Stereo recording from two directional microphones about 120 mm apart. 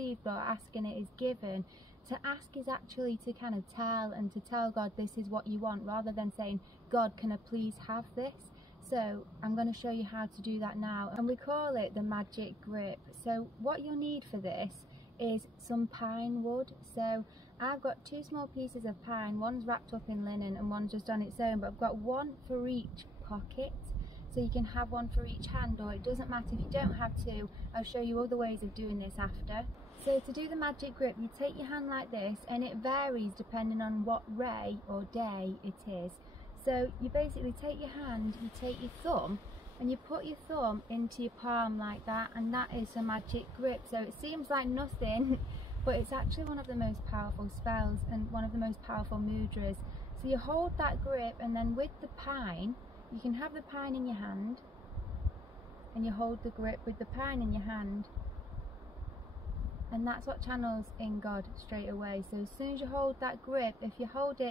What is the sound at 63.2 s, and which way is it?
Speech, 30° right (ahead or behind).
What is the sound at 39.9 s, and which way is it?
Speech, 30° right (ahead or behind).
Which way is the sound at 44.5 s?
30° right (ahead or behind).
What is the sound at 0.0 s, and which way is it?
Speech, 30° right (ahead or behind).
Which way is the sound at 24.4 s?
30° right (ahead or behind).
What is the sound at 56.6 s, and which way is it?
Speech, 30° right (ahead or behind).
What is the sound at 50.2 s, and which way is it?
A woman's voice, 30° right (ahead or behind).